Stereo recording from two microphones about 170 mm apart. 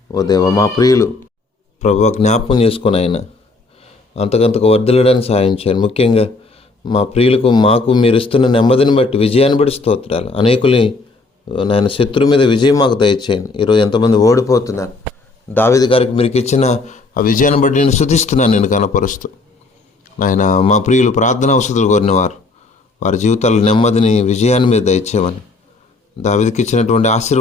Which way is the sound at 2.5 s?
30° left (ahead or behind).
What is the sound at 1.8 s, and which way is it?
A man's voice, 40° left (ahead or behind).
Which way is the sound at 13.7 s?
25° left (ahead or behind).